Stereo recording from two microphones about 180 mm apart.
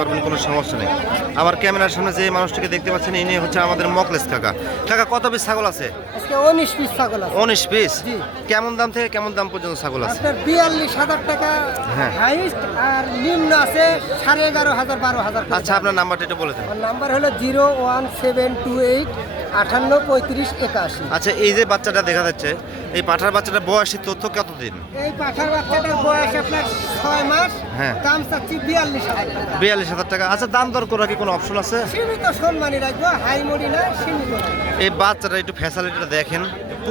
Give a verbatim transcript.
কোনো সমস্যা নেই। আমার ক্যামেরার সামনে যে মানুষটিকে দেখতে পাচ্ছেন ইনি হচ্ছে আমাদের মকলেস কাকা। কাকা কত পিস ছাগল আছে? আজকে উনিশ পিস ছাগল আছে। উনিশ পিস? জি। কেমন দাম থেকে কেমন দাম পর্যন্ত ছাগল আছে? আপনার বিয়াল্লিশ হাজার টাকা হ্যাঁ হাইস্ট, আর নিম্ন আছে সাড়ে এগারো হাজার বারো হাজার। আচ্ছা আপনার নাম্বারটা একটু বলে দেন। আমার নাম্বার হলো zero one seven two eight আটান্ন পঁয়ত্রিশ একাশি। আচ্ছা এই যে বাচ্চাটা দেখা যাচ্ছে, এই পাঠার বাচ্চাটার বয়সের তথ্য কতদিন? এই পাঠার বাচ্চাটার বয়স আপনার ছয় মাস। হ্যাঁ দাম চাচ্ছি বিয়াল্লিশ হাজার টাকা। বিয়াল্লিশ হাজার টাকা। আচ্ছা দাম দর করার কি কোনো অপশন আছে? সীমিত সম্মানই রাখবো, হাই মডি না, সীমিত। এই বাচ্চাটা একটু ফ্যাসিলিটিটা দেখেন।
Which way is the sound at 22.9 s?
Centre (ahead or behind).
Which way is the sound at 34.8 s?
5° left (ahead or behind).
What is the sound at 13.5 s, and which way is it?
Speech, 35° left (ahead or behind).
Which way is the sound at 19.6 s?
25° left (ahead or behind).